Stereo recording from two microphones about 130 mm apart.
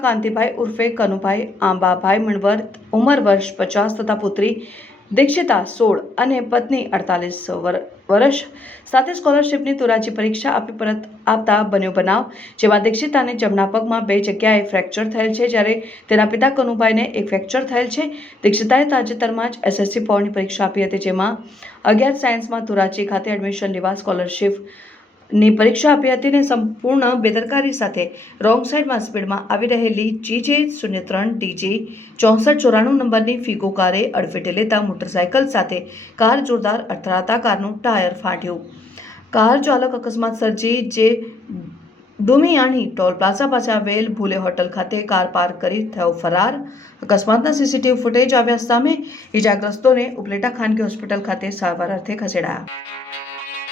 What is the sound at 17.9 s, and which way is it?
Speech, 10° left (ahead or behind).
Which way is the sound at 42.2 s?
20° left (ahead or behind).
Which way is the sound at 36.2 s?
25° left (ahead or behind).